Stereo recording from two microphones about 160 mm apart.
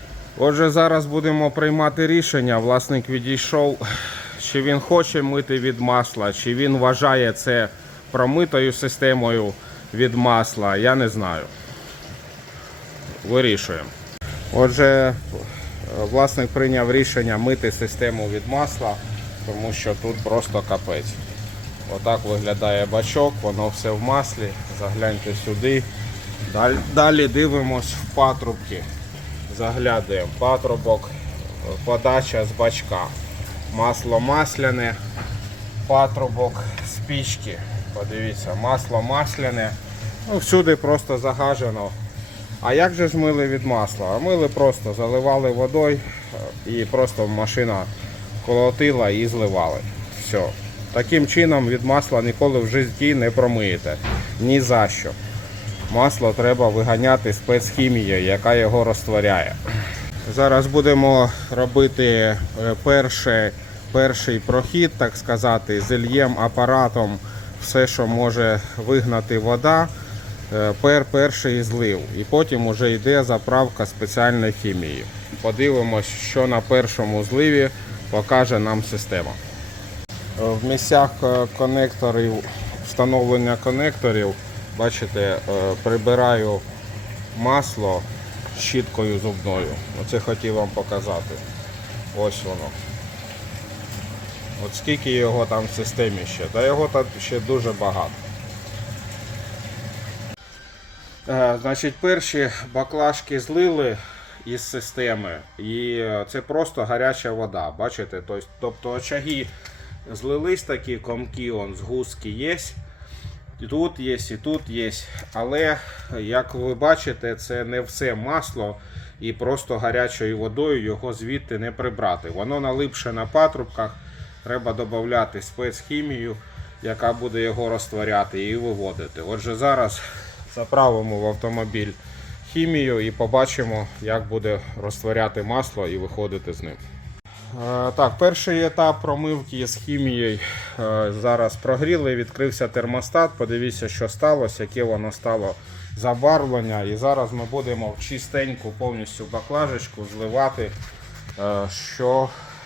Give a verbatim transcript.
Отже, зараз будемо приймати рішення. Власник відійшов, чи він хоче мити від масла, чи він вважає це промитою системою від масла, я не знаю. Вирішуємо. Отже, власник прийняв рішення мити систему від масла, тому що тут просто капець. Отак виглядає бачок, воно все в маслі. Загляньте сюди. Далі, далі дивимось в патрубки. Заглядаємо. Патрубок, подача з бачка. Масло масляне, патрубок з пічки. Подивіться, масло масляне. Ну, всюди просто загажено. А як же ж мили від масла? А мили просто заливали водою і просто машина колотила і зливали. Все. Таким чином від масла ніколи в житті не промиєте. Ні за що. Масло треба виганяти спецхімією, яка його розтворяє. Зараз будемо робити перший, перший прохід, так сказати, зільєм апаратом все, що може вигнати вода. Пер, перший злив. І потім вже йде заправка спеціальної хімії. Подивимось, що на першому зливі покаже нам система. В місцях конекторів, встановлення конекторів, бачите, прибираю масло щіткою зубною. Оце хотів вам показати. Ось воно. От скільки його там в системі ще. Та його там ще дуже багато. Значить, перші баклажки злили із системи, і це просто гаряча вода, бачите? Тобто очаги злились, такі комки, он, згустки є, і тут є, і тут є, але, як ви бачите, це не все масло, і просто гарячою водою його звідти не прибрати. Воно налипше на патрубках, треба додати спецхімію, яка буде його розтворяти і виводити. Отже, зараз заправимо в автомобіль хімію і побачимо, як буде розтворяти масло і виходити з ним. Так, перший етап промивки з хімією зараз прогріли, відкрився термостат, подивіться, що сталося, яке воно стало забарвлення. І зараз ми будемо в чистеньку повністю баклажечку зливати, що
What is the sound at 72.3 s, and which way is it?
Speech, 30° left (ahead or behind).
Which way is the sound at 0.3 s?
20° left (ahead or behind).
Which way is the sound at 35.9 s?
5° right (ahead or behind).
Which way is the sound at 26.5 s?
25° left (ahead or behind).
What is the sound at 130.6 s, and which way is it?
Speech, 45° left (ahead or behind).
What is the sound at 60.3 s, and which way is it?
Speech, 20° left (ahead or behind).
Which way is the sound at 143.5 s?
15° left (ahead or behind).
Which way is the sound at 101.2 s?
10° left (ahead or behind).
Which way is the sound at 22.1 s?
Centre (ahead or behind).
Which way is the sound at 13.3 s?
5° left (ahead or behind).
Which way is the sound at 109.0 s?
5° left (ahead or behind).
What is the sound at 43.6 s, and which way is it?
Speech, 15° left (ahead or behind).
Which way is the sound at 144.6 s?
5° left (ahead or behind).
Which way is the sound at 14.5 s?
20° left (ahead or behind).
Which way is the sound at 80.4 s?
20° left (ahead or behind).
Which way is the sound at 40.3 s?
25° left (ahead or behind).